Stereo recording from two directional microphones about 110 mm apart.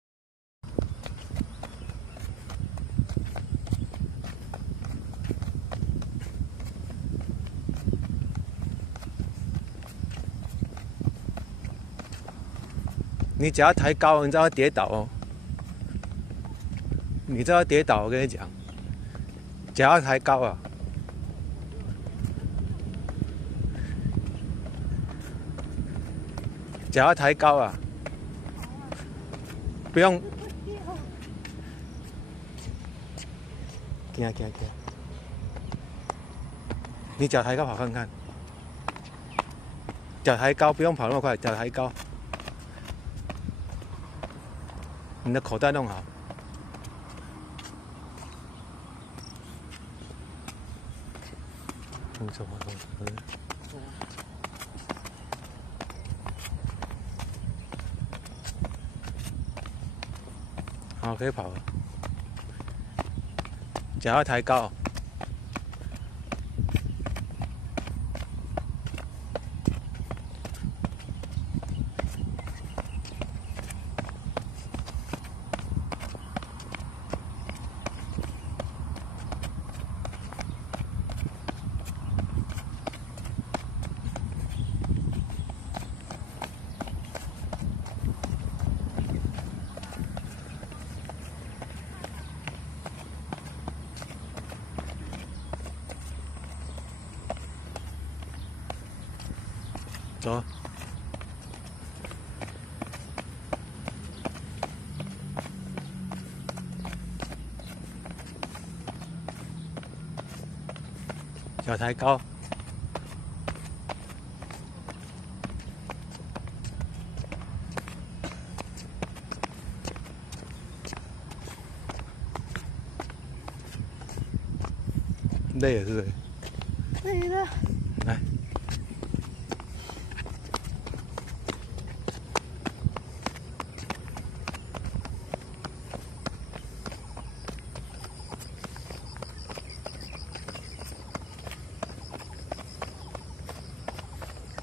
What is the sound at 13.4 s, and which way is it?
Speech, 5° right (ahead or behind).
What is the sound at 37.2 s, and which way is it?
A man's voice, 10° left (ahead or behind).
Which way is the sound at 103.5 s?
20° right (ahead or behind).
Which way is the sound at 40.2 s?
5° left (ahead or behind).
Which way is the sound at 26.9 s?
Centre (ahead or behind).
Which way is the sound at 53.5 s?
15° left (ahead or behind).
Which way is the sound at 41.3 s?
5° left (ahead or behind).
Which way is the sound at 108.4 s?
20° right (ahead or behind).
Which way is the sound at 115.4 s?
5° right (ahead or behind).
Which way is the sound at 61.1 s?
10° left (ahead or behind).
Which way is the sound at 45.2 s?
5° left (ahead or behind).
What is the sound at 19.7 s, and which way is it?
Speech, 5° right (ahead or behind).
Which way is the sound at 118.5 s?
5° left (ahead or behind).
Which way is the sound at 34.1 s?
35° left (ahead or behind).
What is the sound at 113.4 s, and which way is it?
Walk, 10° right (ahead or behind).